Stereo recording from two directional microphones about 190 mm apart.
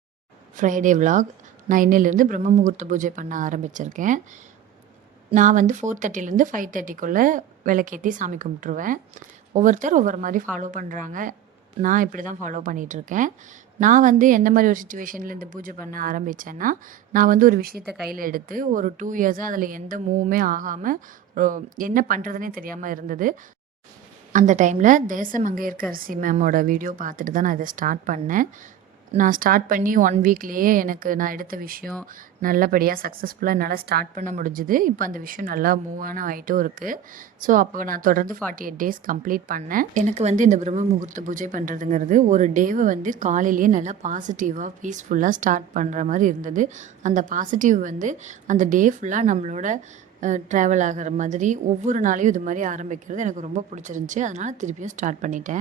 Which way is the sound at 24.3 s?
40° right (ahead or behind).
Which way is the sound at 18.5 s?
45° right (ahead or behind).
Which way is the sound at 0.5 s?
45° right (ahead or behind).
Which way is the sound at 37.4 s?
45° right (ahead or behind).